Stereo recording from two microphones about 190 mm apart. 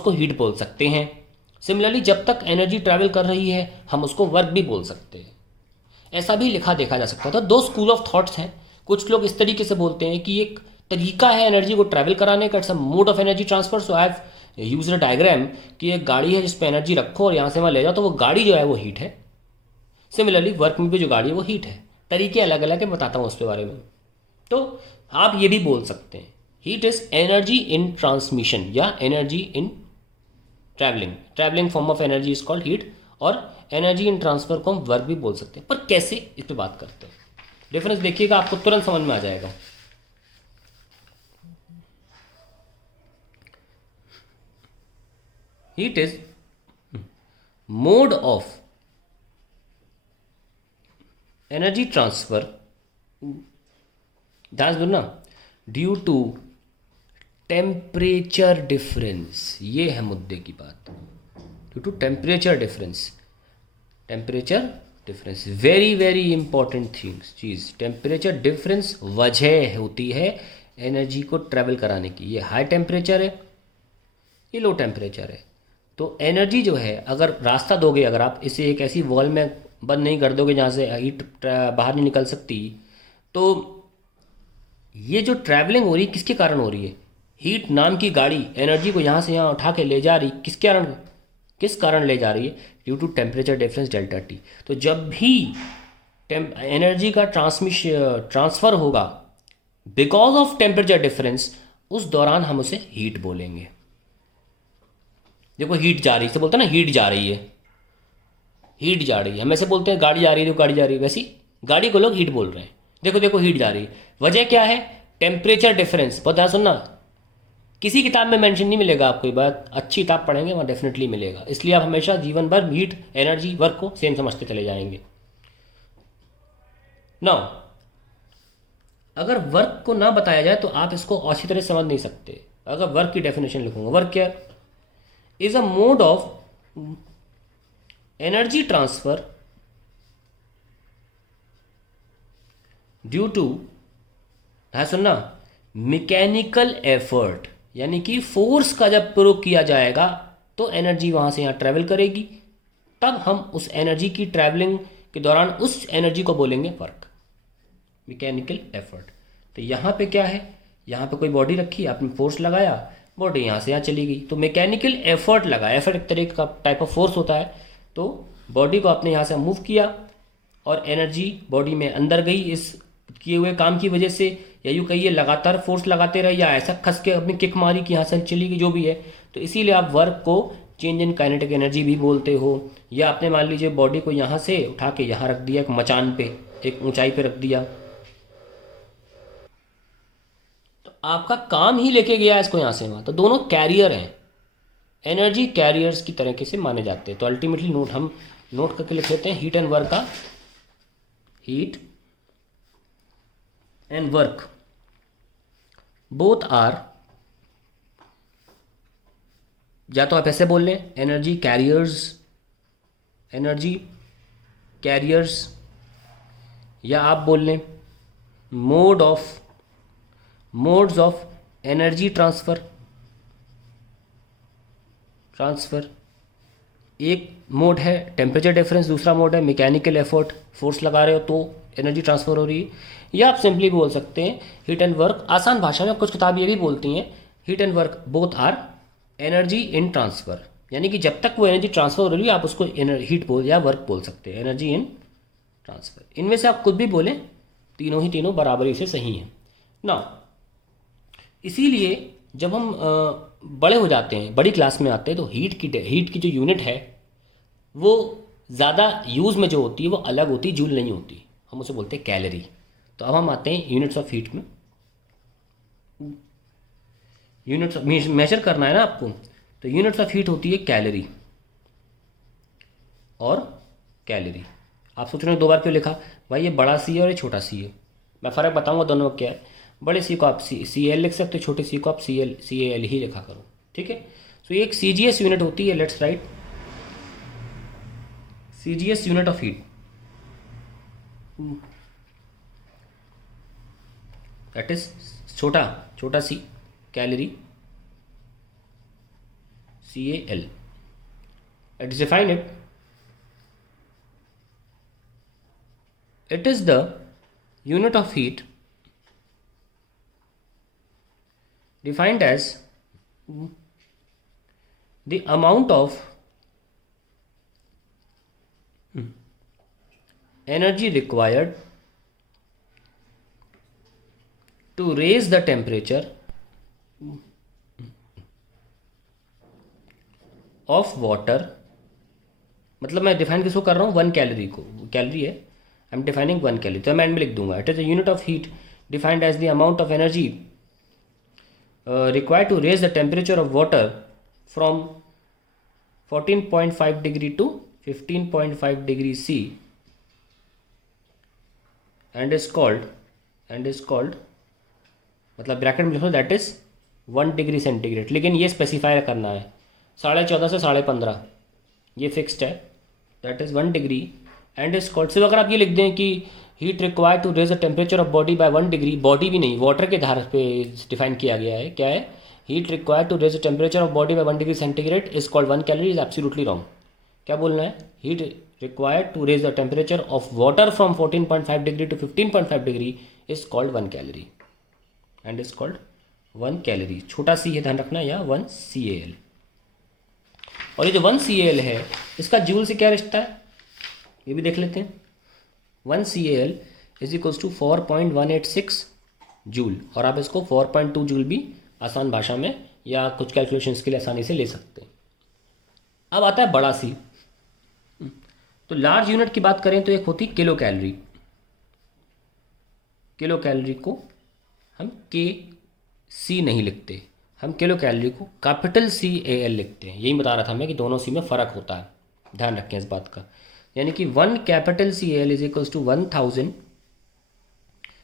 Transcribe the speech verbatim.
उसको हीट बोल सकते हैं। सिमिलरली जब तक एनर्जी ट्रैवल कर रही है हम उसको वर्क भी बोल सकते हैं। ऐसा भी लिखा देखा जा सकता था। दो स्कूल ऑफ थॉट्स हैं। कुछ लोग इस तरीके से बोलते हैं कि एक तरीका है एनर्जी को ट्रैवल कराने का, it's a mode of energy transfer. So I have used a diagram कि एक गाड़ी है जिस पे एनर्जी रखो और यहाँ से वहाँ ले जाओ, तो वो गाड़ी जो है वो हीट है। सिमिलरली वर्क में भी जो गाड़ी है वो हीट है। तरीके अलग अलग है, बताता हूँ उसके बारे में। तो आप ये भी बोल सकते हैं heat is energy in transmission या energy in travelling. Travelling form of energy is called heat, और एनर्जी इन ट्रांसफर को हम वर्क भी बोल सकते हैं। पर कैसे, इस पर बात करते हैं। डिफरेंस देखिएगा, आपको तुरंत समझ में आ जाएगा। Heat is mode of energy transfer, ध्यान दो ना, ड्यू टू टेम्परेचर डिफरेंस। ये है मुद्दे की बात। Due to temperature difference, temperature difference very very important things cheese. Temperature difference वजह होती है एनर्जी को ट्रैवल कराने की। ये हाई टेम्परेचर है, ये लो टेम्परेचर है। तो एनर्जी जो है, अगर रास्ता दोगे, अगर आप इसे एक ऐसी वॉल में बंद नहीं कर दोगे जहाँ से हीट बाहर नहीं निकल सकती, तो ये जो ट्रैवलिंग हो रही है किसके कारण हो रही है? हीट नाम की गाड़ी एनर्जी को यहाँ से यहाँ उठा के ले जा रही, किसके कारण, किस कारण ले जा रही है? Due to temperature difference delta T. तो जब भी एनर्जी का ट्रांसमिशन ट्रांसफ़र होगा बिकॉज ऑफ टेम्परेचर डिफरेंस, उस दौरान हम उसे हीट बोलेंगे। देखो हीट जा रही है, तो बोलते हैं ना हीट जा रही है, हीट जा रही है। हम ऐसे बोलते हैं गाड़ी जा रही है, गाड़ी जा रही है, वैसी गाड़ी को लोग हीट बोल रहे हैं। देखो देखो हीट जा रही है, वजह क्या है? Temperature difference. बहुत ध्यान सुनना, किसी किताब में मेंशन नहीं मिलेगा आपको ये बात, अच्छी किताब पढ़ेंगे वहाँ डेफिनेटली मिलेगा। इसलिए आप हमेशा जीवन भर हीट, एनर्जी, वर्क को सेम समझते चले जाएंगे। नाउ अगर वर्क को ना बताया जाए तो आप इसको अच्छी तरह समझ नहीं सकते। अगर वर्क की डेफिनेशन लिखूंगा, वर्क क्या है? Is a mode of energy transfer due to, है सुनना, मैकेनिकल एफर्ट, यानी कि फोर्स का जब प्रयोग किया जाएगा तो एनर्जी वहाँ से यहाँ ट्रैवल करेगी, तब हम उस एनर्जी की ट्रैवलिंग के दौरान उस एनर्जी को बोलेंगे वर्क, मैकेनिकल एफर्ट। तो यहाँ पे क्या है? यहाँ पे कोई बॉडी रखी, आपने फोर्स लगाया, बॉडी यहाँ से यहाँ चली गई, तो मैकेनिकल एफर्ट लगा। एफर्ट एक तरह का टाइप ऑफ फोर्स होता है। तो बॉडी को आपने यहाँ से मूव किया और एनर्जी बॉडी में अंदर गई इस किए हुए काम की वजह से, या यूँ कहिए लगातार फोर्स लगाते रहे, या ऐसा खस के अपनी किक मारी कि यहाँ से चली गई, जो भी है। तो इसीलिए आप वर्क को चेंज इन काइनेटिक एनर्जी भी बोलते हो। या आपने मान लीजिए बॉडी को यहाँ से उठा के यहाँ रख दिया, एक मचान पे, एक ऊंचाई पे रख दिया, तो आपका काम ही लेके गया इसको यहाँ से वहाँ। तो दोनों कैरियर हैं, एनर्जी कैरियर्स की तरीके से माने जाते हैं। तो अल्टीमेटली नोट हम नोट करके लिख लेते हैं हीट एंड वर्क का, heat and work both are, या तो आप ऐसे बोल लें एनर्जी कैरियर्स, एनर्जी कैरियर्स, या आप बोल लें mode of modes of energy transfer transfer एक मोड है टेम्परेचर डिफरेंस, दूसरा मोड है मैकेनिकल एफर्ट, फोर्स लगा रहे हो तो एनर्जी ट्रांसफ़र हो रही है, या आप सिंपली बोल सकते हैं हीट एंड वर्क। आसान भाषा में कुछ किताब ये भी बोलती हैं heat and work both are energy in transfer, यानी कि जब तक वो एनर्जी ट्रांसफ़र हो रही है आप उसको हीट बोल या वर्क बोल सकते हैं, एनर्जी इन ट्रांसफ़र। इनमें से आप खुद भी बोलें, तीनों ही तीनों बराबरी से सही हैं ना। इसीलिए जब हम बड़े हो जाते हैं, बड़ी क्लास में आते हैं, तो हीट की हीट की जो यूनिट है वो ज़्यादा यूज़ में जो होती है वो अलग होती है, जूल नहीं होती, हम उसे बोलते हैं कैलोरी। तो अब हम आते हैं यूनिट्स ऑफ हीट में। यूनिट्स मेजर करना है ना आपको, तो यूनिट्स ऑफ हीट होती है कैलोरी और कैलोरी। आप सोच रहे हो दो बार क्यों लिखा भाई, ये बड़ा सी है और ये छोटा सी है। मैं फ़र्क बताऊंगा दोनों क्या है। बड़े सी को आप सी सी एल लिख सकते हो, छोटे सी को आप C L C A L ही लिखा करो, ठीक है। तो ये एक सी जी एस यूनिट होती है, let's write C G S unit of heat, that is छोटा छोटा सी calorie C A L. Let's define it, it is the unit of heat defined as the amount of energy required to raise the temperature of water। मतलब मैं define किसको कर रहा हूँ, one calorie को, calorie है, I am defining one calorie, तो मैं एंड में लिख दूंगा it is a unit of heat defined as the amount of energy required to raise the temperature of water from fourteen point five degree to fifteen point five degree C and is called and is called मतलब bracket में लिखो that is one degree centigrade. लेकिन ये specify करना है, साढ़े चौदह से साढ़े पंद्रह ये फिक्स्ड है, that is one degree and is called. सिर्फ अगर आप ये लिख दें कि heat required to raise the temperature of body by one degree, body भी नहीं वाटर के आधार पे डिफाइन किया गया है, क्या है, heat required to raise the temperature of body by one degree centigrade is called one calorie, is absolutely wrong. क्या बोलना है, heat required to raise the temperature of water from fourteen point five degree to fifteen point five degree is called one calorie and is called one calorie. छोटा सी है ध्यान रखना, या one C A L. और ये जो one C A L है इसका जूल से क्या रिश्ता है ये भी देख लेते हैं। One C A L is equals to four point one eight six joule, और आप इसको फोर पॉइंट टू जूल भी आसान भाषा में या कुछ कैलकुलेशंस के लिए आसानी से ले सकते हैं। अब आता है बड़ा सी, तो लार्ज यूनिट की बात करें तो एक होती किलो कैलोरी, किलो कैलोरी को हम के सी नहीं लिखते, हम किलो कैलोरी को कैपिटल सी ए एल लिखते हैं। यही बता रहा था मैं कि दोनों सी में फ़र्क होता है, ध्यान रखें इस बात का। यानी कि one capital C L is equals to one thousand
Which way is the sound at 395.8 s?
50° left (ahead or behind).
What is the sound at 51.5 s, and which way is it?
Speech, 50° left (ahead or behind).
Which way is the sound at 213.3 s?
60° left (ahead or behind).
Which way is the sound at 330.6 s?
45° left (ahead or behind).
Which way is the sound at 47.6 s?
55° left (ahead or behind).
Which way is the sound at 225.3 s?
55° left (ahead or behind).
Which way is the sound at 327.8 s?
50° left (ahead or behind).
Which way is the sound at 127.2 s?
35° left (ahead or behind).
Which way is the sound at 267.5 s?
50° left (ahead or behind).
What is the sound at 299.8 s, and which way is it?
Speech, 45° left (ahead or behind).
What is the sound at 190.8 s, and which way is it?
Speech, 30° left (ahead or behind).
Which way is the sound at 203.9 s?
70° left (ahead or behind).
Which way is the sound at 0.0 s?
35° left (ahead or behind).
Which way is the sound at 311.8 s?
50° left (ahead or behind).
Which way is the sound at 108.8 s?
30° left (ahead or behind).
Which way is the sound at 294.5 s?
45° left (ahead or behind).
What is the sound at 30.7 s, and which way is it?
Speech, 30° left (ahead or behind).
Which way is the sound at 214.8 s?
60° left (ahead or behind).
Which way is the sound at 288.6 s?
50° left (ahead or behind).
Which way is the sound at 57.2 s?
45° left (ahead or behind).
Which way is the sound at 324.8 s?
50° left (ahead or behind).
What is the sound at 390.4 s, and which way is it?
Speech, 35° left (ahead or behind).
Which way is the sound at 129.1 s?
50° left (ahead or behind).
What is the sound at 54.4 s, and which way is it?
Speech, 45° left (ahead or behind).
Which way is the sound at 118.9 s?
35° left (ahead or behind).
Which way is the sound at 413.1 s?
60° left (ahead or behind).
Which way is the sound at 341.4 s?
45° left (ahead or behind).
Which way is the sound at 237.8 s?
50° left (ahead or behind).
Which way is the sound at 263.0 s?
50° left (ahead or behind).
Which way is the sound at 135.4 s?
40° left (ahead or behind).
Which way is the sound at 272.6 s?
45° left (ahead or behind).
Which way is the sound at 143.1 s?
45° left (ahead or behind).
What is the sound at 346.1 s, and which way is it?
Speech, 40° left (ahead or behind).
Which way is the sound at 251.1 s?
45° left (ahead or behind).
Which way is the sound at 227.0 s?
55° left (ahead or behind).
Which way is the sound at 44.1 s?
60° left (ahead or behind).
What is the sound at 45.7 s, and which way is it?
A man's voice, 55° left (ahead or behind).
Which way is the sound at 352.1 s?
50° left (ahead or behind).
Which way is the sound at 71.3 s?
50° left (ahead or behind).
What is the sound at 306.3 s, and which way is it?
Speech, 45° left (ahead or behind).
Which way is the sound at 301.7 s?
45° left (ahead or behind).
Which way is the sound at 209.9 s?
60° left (ahead or behind).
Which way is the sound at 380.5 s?
35° left (ahead or behind).